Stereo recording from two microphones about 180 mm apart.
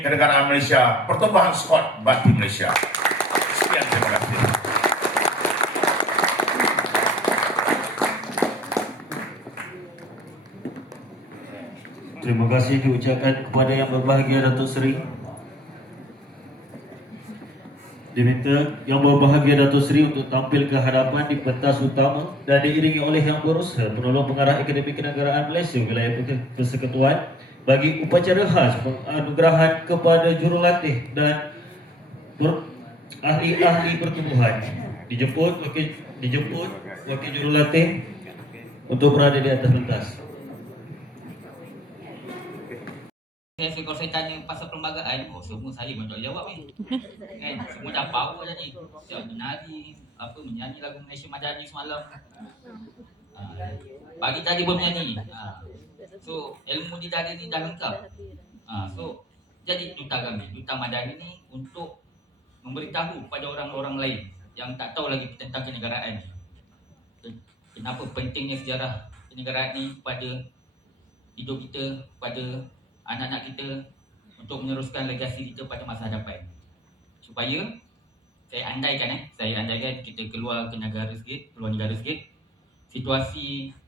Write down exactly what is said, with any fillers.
negara Malaysia, pertumbuhan squad bagi Malaysia. Sekian, terima kasih. Terima kasih diucapkan kepada yang berbahagia Datuk Seri. Diminta yang berbahagia Datuk Seri untuk tampil ke hadapan di pentas utama dan diiringi oleh Yang Berusaha Penolong Pengarah Akademi Kenegaraan Malaysia Wilayah Persekutuan bagi upacara khas penganugerahan kepada jurulatih dan ahli-ahli pertubuhan. Dijemput wakil dijemput wakil jurulatih untuk berada di atas pentas. Saya kalau saya tanya pasal perlembagaan, oh semua saya macam jawab ni. Kan? Semua dah power dah ni. Saya menari, apa menyanyi lagu Malaysia Madani semalam. Ha, pagi tadi pun menyanyi. Ha. So ilmu di dalam ni dah lengkap. Ha, so jadi duta kami, duta Madani ni untuk memberitahu pada orang-orang lain yang tak tahu lagi tentang kenegaraan ni. Kenapa pentingnya sejarah kenegaraan ni pada hidup kita, pada anak-anak kita, untuk meneruskan legasi kita pada masa hadapan. Supaya saya andaikan eh, saya andaikan kita keluar ke negara sikit, keluar negara sikit, situasi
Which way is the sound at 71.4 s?
15° left (ahead or behind).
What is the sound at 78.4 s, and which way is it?
A man's voice, 15° left (ahead or behind).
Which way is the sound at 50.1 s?
20° left (ahead or behind).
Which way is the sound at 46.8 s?
Centre (ahead or behind).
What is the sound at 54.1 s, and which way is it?
A man's voice, 20° left (ahead or behind).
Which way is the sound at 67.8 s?
20° left (ahead or behind).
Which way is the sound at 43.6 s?
25° left (ahead or behind).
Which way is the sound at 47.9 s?
20° left (ahead or behind).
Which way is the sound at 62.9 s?
15° left (ahead or behind).